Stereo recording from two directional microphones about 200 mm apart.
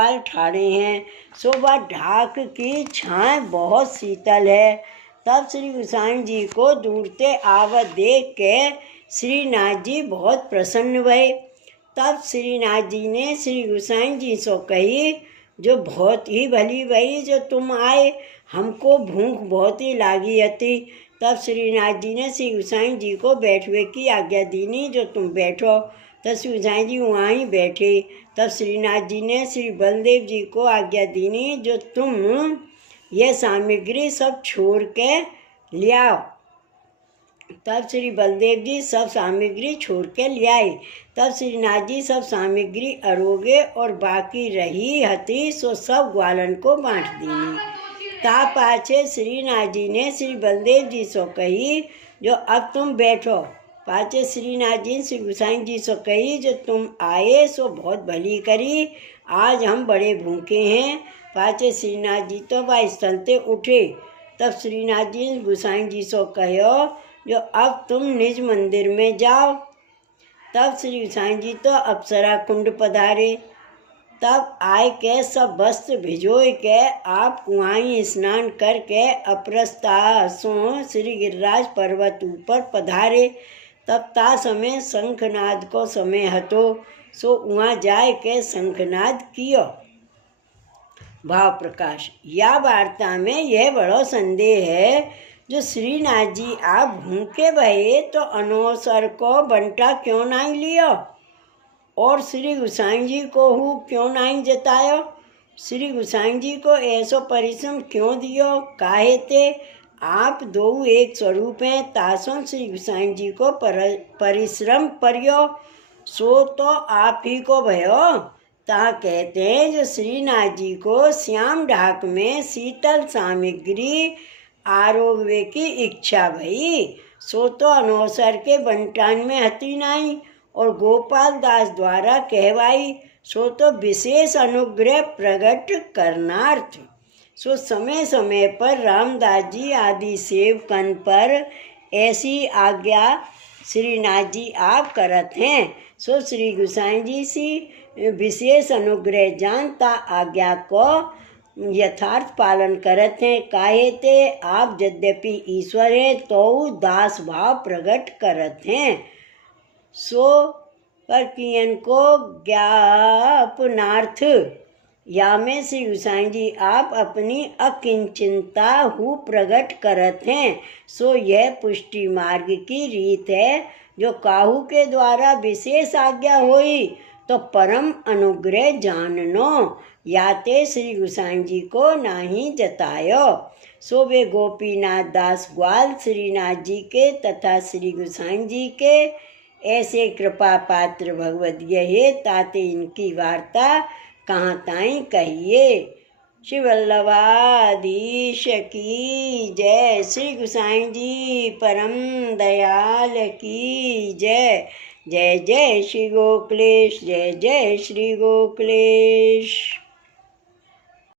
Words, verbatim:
ठाड़े हैं, सो वह ढाक की छाए बहुत शीतल है। तब श्री गोसाई जी को दूरते आवत देख के श्रीनाथ जी बहुत प्रसन्न भये। तब श्रीनाथ जी ने श्री गोसाई जी से कही, जो बहुत ही भली भई जो तुम आए, हमको भूख बहुत ही लागी हती। तब श्रीनाथ जी ने श्री गोसाई जी को बैठवे की आज्ञा दीनी, जो तुम बैठो। तब श्री गोसाई जी वहाँ ही बैठे। तब श्रीनाथ जी ने श्री बलदेव जी को आज्ञा दीनी, जो तुम यह सामग्री सब छोड़ के ले आओ। तब श्री बलदेव जी सब सामग्री छोड़ के ले आए। तब श्रीनाथ जी सब सामग्री अरोगे और बाकी रही हती सो सब ग्वालन को बांट दीनी। ता पाछे श्रीनाथ जी ने श्री बलदेव जी से कही, जो अब तुम बैठो। पाछे श्रीनाथ जी श्री गोसाई जी से कही, जो तुम आए सो बहुत भली करी, आज हम बड़े भूखे हैं। पाछे श्रीनाथ जी तो वह स्थल ते उठे। तब श्रीनाथ जी गोसाई जी से कहो, जो अब तुम निज मंदिर में जाओ। तब श्री गोसाई जी तो अप्सरा कुंड पधारे। तब आय के सब वस्त्र भिजोए के आप वहीं स्नान करके अपरस्ता सो श्री गिरिराज पर्वत ऊपर पधारे। तब ता समय शंखनाद को समय हतो, सो वहाँ जाए के शंखनाद कियो। भाव प्रकाश। या वार्ता में यह बड़ो संदेह है, जो श्रीनाथ जी आप भूखे भये तो अनोसर को बंटा क्यों नहीं लियो, और श्री गोसाई जी को हु क्यों नहीं जतायो। श्री गोसाई जी को ऐसो परिश्रम क्यों दियो, काहे ते आप दो एक स्वरूप हैं, तासों श्री गोसाई जी को पर, परिश्रम पर्यो, सो तो आप ही को भयो। ता कहते हैं, जो श्रीनाथ जी को श्याम ढाक में शीतल सामग्री आरोग्य की इच्छा भई, सो तो अनोसर के बंटान में हती नहीं, और गोपाल दास द्वारा कहवाई, सो तो विशेष अनुग्रह प्रकट करनार्थ। सो समय समय पर रामदास जी आदि सेवकन पर ऐसी आज्ञा श्रीनाथ जी आप करत हैं। सो श्री गोसाई जी सी विशेष अनुग्रह जानता आज्ञा को यथार्थ पालन करत हैं। काहे ते आप यद्यपि ईश्वर हैं तो दास भाव प्रकट करत हैं। सो पर कियन को ज्ञापनार्थ या में श्री गोसाई जी आप अपनी अकिंचिनता हु प्रकट करत हैं। सो यह पुष्टि मार्ग की रीत है, जो काहू के द्वारा विशेष आज्ञा होई तो परम अनुग्रह जाननो, याते श्री गोसाई जी को नहीं जतायो। सो वे गोपीनाथ दास ग्वाल श्रीनाथ जी के तथा श्री गोसाई जी के ऐसे कृपा पात्र भगवत ये ताते इनकी वार्ता कहाँ ताई कहिए। श्री वल्लभाधीश की जय। श्री गोसाई जी परम दयाल की जय। जय जय श्री गोकुलेश, जय जय श्री गोकुलेश।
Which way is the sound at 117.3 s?
40° right (ahead or behind).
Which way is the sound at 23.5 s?
40° right (ahead or behind).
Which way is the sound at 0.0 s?
40° right (ahead or behind).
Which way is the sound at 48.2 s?
40° right (ahead or behind).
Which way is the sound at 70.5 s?
40° right (ahead or behind).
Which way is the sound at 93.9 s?
40° right (ahead or behind).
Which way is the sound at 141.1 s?
35° right (ahead or behind).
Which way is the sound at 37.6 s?
40° right (ahead or behind).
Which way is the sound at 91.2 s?
45° right (ahead or behind).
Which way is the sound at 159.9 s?
35° right (ahead or behind).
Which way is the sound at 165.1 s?
40° right (ahead or behind).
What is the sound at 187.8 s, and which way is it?
Speech, 40° right (ahead or behind).